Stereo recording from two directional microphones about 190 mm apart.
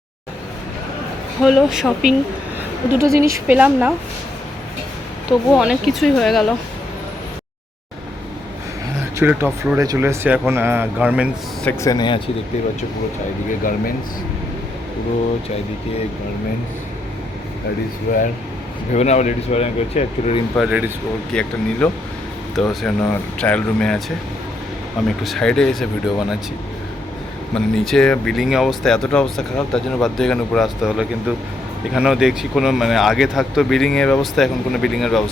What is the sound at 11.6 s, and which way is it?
Speech, 15° left (ahead or behind).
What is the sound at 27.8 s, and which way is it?
Speech, 5° left (ahead or behind).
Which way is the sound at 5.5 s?
Centre (ahead or behind).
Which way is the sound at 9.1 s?
10° right (ahead or behind).